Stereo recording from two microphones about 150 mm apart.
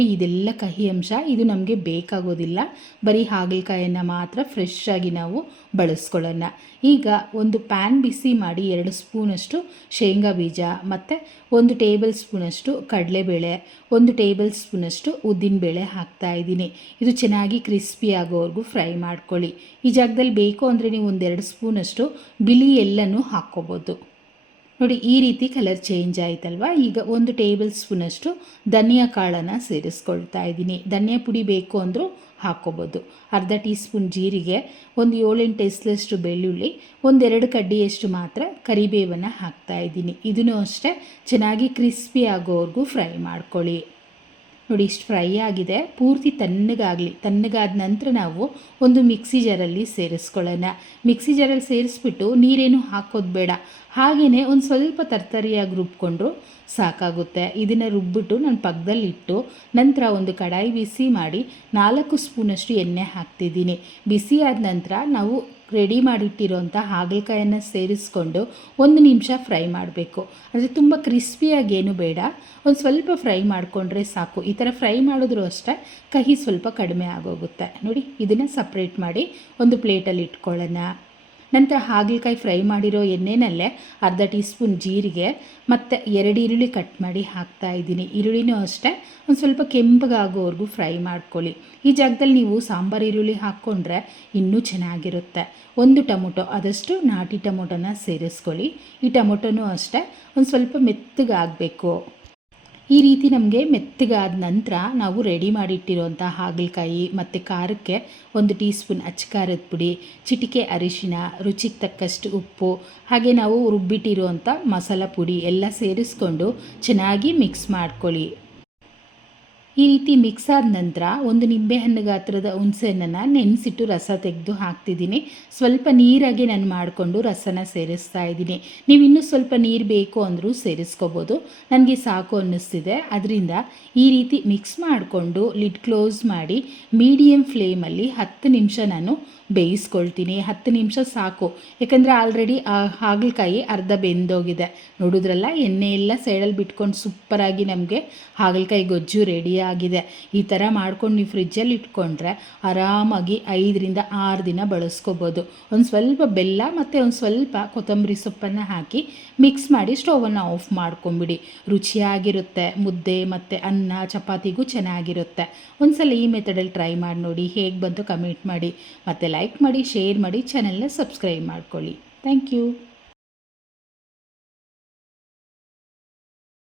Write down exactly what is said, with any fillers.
ಇದೆಲ್ಲ ಕಹಿ ಅಂಶ ಇದು ನಮಗೆ ಬೇಕಾಗೋದಿಲ್ಲ. ಬರೀ ಹಾಗಲಕಾಯನ್ನು ಮಾತ್ರ ಫ್ರೆಶ್ ಆಗಿ ನಾವು ಬಳಸ್ಕೊಳ್ಳೋಣ. ಈಗ ಒಂದು ಪ್ಯಾನ್ ಬಿಸಿ ಮಾಡಿ ಎರಡು ಸ್ಪೂನಷ್ಟು ಶೇಂಗಾ ಬೀಜ ಮತ್ತು ಒಂದು ಟೇಬಲ್ ಸ್ಪೂನಷ್ಟು ಕಡಲೆಬೇಳೆ, ಒಂದು ಟೇಬಲ್ ಸ್ಪೂನಷ್ಟು ಉದ್ದಿನಬೇಳೆ ಹಾಕ್ತಾಯಿದ್ದೀನಿ. ಇದು ಚೆನ್ನಾಗಿ ಕ್ರಿಸ್ಪಿ ಆಗೋವರೆಗೂ ಫ್ರೈ ಮಾಡ್ಕೊಳ್ಳಿ. ಈ ಜಾಗದಲ್ಲಿ ಬೇಕು ಅಂದರೆ ನೀವು ಒಂದೆರಡು ಸ್ಪೂನಷ್ಟು ಬಿಳಿ ಎಳ್ಳನ್ನು ಹಾಕ್ಕೋಬೋದು. ನೋಡಿ, ಈ ರೀತಿ ಕಲರ್ ಚೇಂಜ್ ಆಯ್ತಲ್ವ. ಈಗ ಒಂದು ಟೇಬಲ್ ಸ್ಪೂನಷ್ಟು ಧನಿಯಾ ಕಾಳನ್ನು ಸೇರಿಸ್ಕೊಳ್ತಾ ಇದ್ದೀನಿ. ಧನಿಯಾ ಪುಡಿ ಬೇಕು ಅಂದರೂ ಹಾಕ್ಕೋಬೋದು. ಅರ್ಧ ಟೀ ಸ್ಪೂನ್ ಜೀರಿಗೆ, ಒಂದು ಏಳೆಂಟು ಎಸಲಷ್ಟು ಬೆಳ್ಳುಳ್ಳಿ, ಒಂದೆರಡು ಕಡ್ಡಿಯಷ್ಟು ಮಾತ್ರ ಕರಿಬೇವನ್ನು ಹಾಕ್ತಾಯಿದ್ದೀನಿ. ಇದನ್ನು ಅಷ್ಟೇ ಚೆನ್ನಾಗಿ ಕ್ರಿಸ್ಪಿ ಆಗೋವರೆಗೂ ಫ್ರೈ ಮಾಡ್ಕೊಳ್ಳಿ. ನೋಡಿ, ಇಷ್ಟು ಫ್ರೈ ಆಗಿದೆ. ಪೂರ್ತಿ ತಣ್ಣಗಾಗಲಿ. ತಣ್ಣಗಾದ ನಂತರ ನಾವು ಒಂದು ಮಿಕ್ಸಿ ಜಾರಲ್ಲಿ ಸೇರಿಸ್ಕೊಳ್ಳೋಣ. ಮಿಕ್ಸಿ ಜಾರಲ್ಲಿ ಸೇರಿಸ್ಬಿಟ್ಟು ನೀರೇನು ಹಾಕೋದು ಬೇಡ, ಹಾಗೆಯೇ ಒಂದು ಸ್ವಲ್ಪ ತರ್ತರಿಯಾಗಿ ರುಬ್ಕೊಂಡ್ರು ಸಾಕಾಗುತ್ತೆ. ಇದನ್ನು ರುಬ್ಬಿಟ್ಟು ನಾನು ಪಕ್ಕದಲ್ಲಿಟ್ಟು ನಂತರ ಒಂದು ಕಡಾಯಿ ಬಿಸಿ ಮಾಡಿ ನಾಲ್ಕು ಸ್ಪೂನಷ್ಟು ಎಣ್ಣೆ ಹಾಕ್ತಿದ್ದೀನಿ. ಬಿಸಿ ಆದ ನಂತರ ನಾವು ರೆಡಿ ಮಾಡಿಟ್ಟಿರೋಂಥ ಹಾಗಲಕಾಯನ್ನು ಸೇರಿಸ್ಕೊಂಡು ಒಂದು ನಿಮಿಷ ಫ್ರೈ ಮಾಡಬೇಕು. ಅಂದರೆ ತುಂಬ ಕ್ರಿಸ್ಪಿಯಾಗಿ ಏನು ಬೇಡ, ಒಂದು ಸ್ವಲ್ಪ ಫ್ರೈ ಮಾಡಿಕೊಂಡ್ರೆ ಸಾಕು. ಈ ಥರ ಫ್ರೈ ಮಾಡಿದ್ರೂ ಅಷ್ಟೇ ಕಹಿ ಸ್ವಲ್ಪ ಕಡಿಮೆ ಆಗೋಗುತ್ತೆ. ನೋಡಿ, ಇದನ್ನು ಸಪ್ರೇಟ್ ಮಾಡಿ ಒಂದು ಪ್ಲೇಟಲ್ಲಿ ಇಟ್ಕೊಳ್ಳೋಣ. ನಂತರ ಹಾಗಲಕಾಯಿ ಫ್ರೈ ಮಾಡಿರೋ ಎಣ್ಣೆನಲ್ಲೇ ಅರ್ಧ ಟೀ ಸ್ಪೂನ್ ಜೀರಿಗೆ ಮತ್ತು ಎರಡು ಈರುಳ್ಳಿ ಕಟ್ ಮಾಡಿ ಹಾಕ್ತಾಯಿದ್ದೀನಿ. ಈರುಳ್ಳಿನೂ ಅಷ್ಟೇ ಒಂದು ಸ್ವಲ್ಪ ಕೆಂಪಗಾಗೋವರೆಗೂ ಫ್ರೈ ಮಾಡ್ಕೊಳ್ಳಿ. ಈ ಜಾಗದಲ್ಲಿ ನೀವು ಸಾಂಬಾರು ಈರುಳ್ಳಿ ಹಾಕ್ಕೊಂಡ್ರೆ ಇನ್ನೂ ಚೆನ್ನಾಗಿರುತ್ತೆ. ಒಂದು ಟೊಮೊಟೊ, ಆದಷ್ಟು ನಾಟಿ ಟೊಮೊಟೊನ ಸೇರಿಸ್ಕೊಳ್ಳಿ. ಈ ಟೊಮೊಟೊನೂ ಅಷ್ಟೇ ಒಂದು ಸ್ವಲ್ಪ ಮೆತ್ತಗಾಗಬೇಕು. ಈ ರೀತಿ ನಮಗೆ ಮೆತ್ತಗಾದ ನಂತರ ನಾವು ರೆಡಿ ಮಾಡಿಟ್ಟಿರೋಂಥ ಹಾಗಲಕಾಯಿ ಮತ್ತು ಖಾರಕ್ಕೆ ಒಂದು ಟೀ ಸ್ಪೂನ್ ಅಚ್ಚಕಾರದ ಪುಡಿ, ಚಿಟಿಕೆ ಅರಿಶಿನ, ರುಚಿಗೆ ತಕ್ಕಷ್ಟು ಉಪ್ಪು, ಹಾಗೆ ನಾವು ರುಬ್ಬಿಟ್ಟಿರೋಂಥ ಮಸಾಲ ಪುಡಿ ಎಲ್ಲ ಸೇರಿಸ್ಕೊಂಡು ಚೆನ್ನಾಗಿ ಮಿಕ್ಸ್ ಮಾಡ್ಕೊಳ್ಳಿ. ಈ ರೀತಿ ಮಿಕ್ಸ್ ಆದ ನಂತರ ಒಂದು ನಿಂಬೆಹಣ್ಣು ಗಾತ್ರದ ಹುಣಸೆಹಣ್ಣನ್ನು ನೆನೆಸಿಟ್ಟು ರಸ ತೆಗೆದು ಹಾಕ್ತಿದ್ದೀನಿ. ಸ್ವಲ್ಪ ನೀರಾಗೆ ನಾನು ಮಾಡಿಕೊಂಡು ರಸನ ಸೇರಿಸ್ತಾ ಇದ್ದೀನಿ. ನೀವು ಇನ್ನೂ ಸ್ವಲ್ಪ ನೀರು ಬೇಕು ಅಂದರೂ ಸೇರಿಸ್ಕೋಬೋದು. ನನಗೆ ಸಾಕು ಅನ್ನಿಸ್ತಿದೆ, ಅದರಿಂದ ಈ ರೀತಿ ಮಿಕ್ಸ್ ಮಾಡಿಕೊಂಡು ಲಿಡ್ ಕ್ಲೋಸ್ ಮಾಡಿ ಮೀಡಿಯಮ್ ಫ್ಲೇಮಲ್ಲಿ ಹತ್ತು ನಿಮಿಷ ನಾನು ಬೇಯಿಸ್ಕೊಳ್ತೀನಿ. ಹತ್ತು ನಿಮಿಷ ಸಾಕು, ಯಾಕಂದರೆ ಆಲ್ರೆಡಿ ಹಾಗಲಕಾಯಿ ಅರ್ಧ ಬೆಂದೋಗಿದೆ. ನೋಡಿದ್ರಲ್ಲ, ಎಣ್ಣೆ ಎಲ್ಲ ಸೈಡಲ್ಲಿ ಬಿಟ್ಕೊಂಡು ಸೂಪರಾಗಿ ನಮಗೆ ಹಾಗಲಕಾಯಿ ಗೊಜ್ಜು ರೆಡಿ ಆಗಿದೆ. ಈ ಥರ ಮಾಡ್ಕೊಂಡು ನೀವು ಫ್ರಿಜ್ಜಲ್ಲಿ ಇಟ್ಕೊಂಡ್ರೆ ಆರಾಮಾಗಿ ಐದರಿಂದ ಆರು ದಿನ ಬಳಸ್ಕೋಬೋದು. ಒಂದು ಸ್ವಲ್ಪ ಬೆಲ್ಲ ಮತ್ತು ಒಂದು ಸ್ವಲ್ಪ ಕೊತ್ತಂಬರಿ ಸೊಪ್ಪನ್ನು ಹಾಕಿ ಮಿಕ್ಸ್ ಮಾಡಿ ಸ್ಟೌವನ್ನು ಆಫ್ ಮಾಡ್ಕೊಂಬಿಡಿ. ರುಚಿಯಾಗಿರುತ್ತೆ. ಮುದ್ದೆ ಮತ್ತು ಅನ್ನ ಚಪಾತಿಗೂ ಚೆನ್ನಾಗಿರುತ್ತೆ. ಒಂದ್ಸಲ ಈ ಮೆಥಡಲ್ಲಿ ಟ್ರೈ ಮಾಡಿ ನೋಡಿ. ಹೇಗೆ ಬಂತು ಕಮೆಂಟ್ ಮಾಡಿ, ಮತ್ತು ಲೈಕ್ ಮಾಡಿ, ಶೇರ್ ಮಾಡಿ, ಚಾನೆಲ್ನ ಸಬ್ಸ್ಕ್ರೈಬ್ ಮಾಡ್ಕೊಳ್ಳಿ. Thank you.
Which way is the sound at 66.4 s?
15° right (ahead or behind).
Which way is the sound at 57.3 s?
15° right (ahead or behind).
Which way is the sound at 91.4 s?
15° right (ahead or behind).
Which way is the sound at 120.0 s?
15° right (ahead or behind).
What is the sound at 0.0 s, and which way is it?
Speech, 15° right (ahead or behind).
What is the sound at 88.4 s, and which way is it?
A woman's voice, 15° right (ahead or behind).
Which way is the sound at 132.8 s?
15° right (ahead or behind).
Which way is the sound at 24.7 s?
15° right (ahead or behind).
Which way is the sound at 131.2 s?
15° right (ahead or behind).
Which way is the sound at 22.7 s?
15° right (ahead or behind).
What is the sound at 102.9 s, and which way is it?
A woman's voice, 15° right (ahead or behind).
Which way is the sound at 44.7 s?
15° right (ahead or behind).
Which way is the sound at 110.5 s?
15° right (ahead or behind).